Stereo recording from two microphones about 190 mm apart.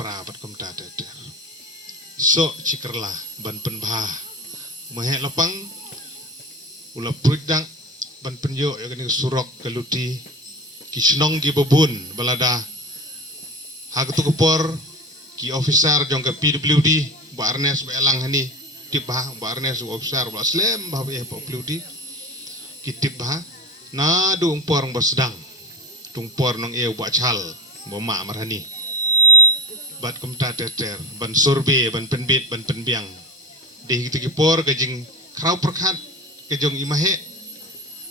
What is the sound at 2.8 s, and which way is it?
A man's voice, 20° right (ahead or behind).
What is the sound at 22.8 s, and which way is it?
Speech, 20° right (ahead or behind).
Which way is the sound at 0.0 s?
20° right (ahead or behind).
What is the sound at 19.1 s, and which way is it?
Speech, 20° right (ahead or behind).